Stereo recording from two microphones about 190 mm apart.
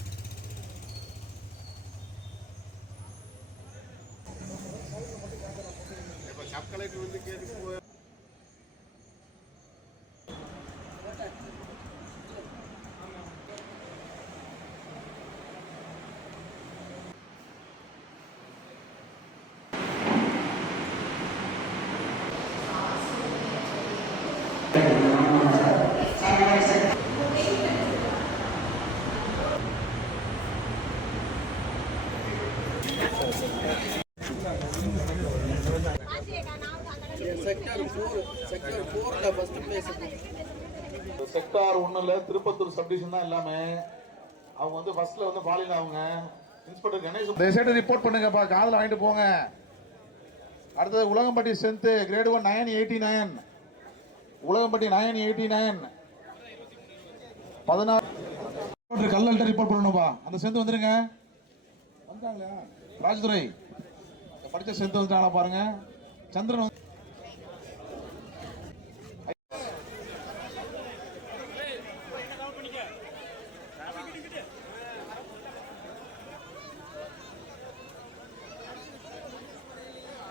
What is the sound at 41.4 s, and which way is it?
Speech, 35° right (ahead or behind).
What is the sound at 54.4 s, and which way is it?
A man's voice, 35° left (ahead or behind).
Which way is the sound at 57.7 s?
25° left (ahead or behind).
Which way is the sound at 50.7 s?
50° left (ahead or behind).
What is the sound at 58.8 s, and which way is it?
Speech, 55° right (ahead or behind).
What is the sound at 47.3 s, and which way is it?
A man's voice, 55° left (ahead or behind).